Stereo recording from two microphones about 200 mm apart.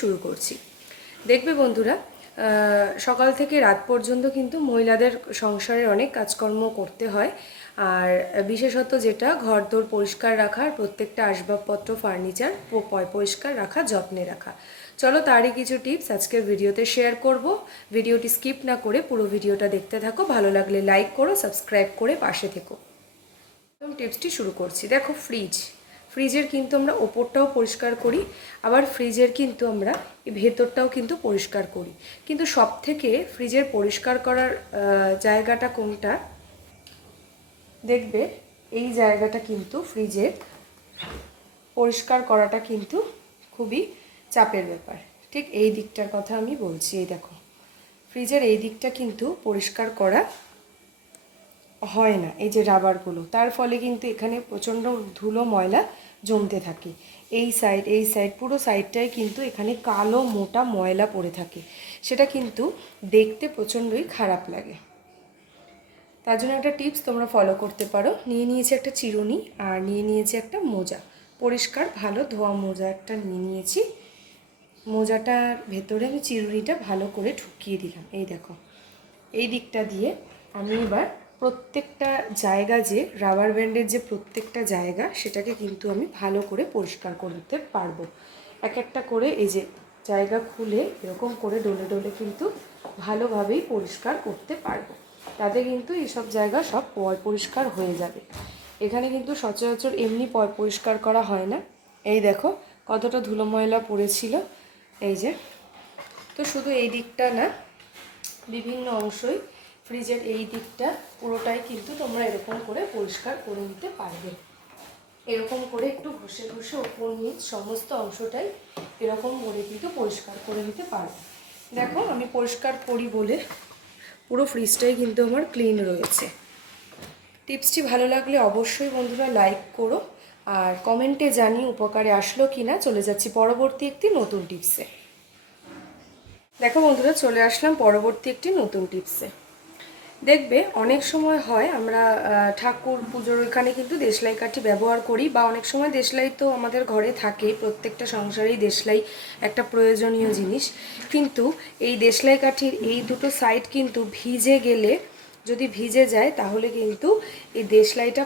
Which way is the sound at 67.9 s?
45° right (ahead or behind).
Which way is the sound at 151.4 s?
55° left (ahead or behind).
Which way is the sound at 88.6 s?
30° right (ahead or behind).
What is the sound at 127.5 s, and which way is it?
A woman's voice, 45° right (ahead or behind).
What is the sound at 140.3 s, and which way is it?
Speech, 60° left (ahead or behind).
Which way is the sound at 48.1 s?
40° right (ahead or behind).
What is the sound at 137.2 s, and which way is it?
Speech, 50° left (ahead or behind).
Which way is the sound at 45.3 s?
40° right (ahead or behind).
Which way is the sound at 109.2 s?
25° right (ahead or behind).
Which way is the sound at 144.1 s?
50° left (ahead or behind).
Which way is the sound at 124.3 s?
50° right (ahead or behind).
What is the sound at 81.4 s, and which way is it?
A woman's voice, 40° right (ahead or behind).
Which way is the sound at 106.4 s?
40° right (ahead or behind).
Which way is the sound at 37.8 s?
30° right (ahead or behind).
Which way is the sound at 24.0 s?
50° left (ahead or behind).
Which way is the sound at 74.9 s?
45° right (ahead or behind).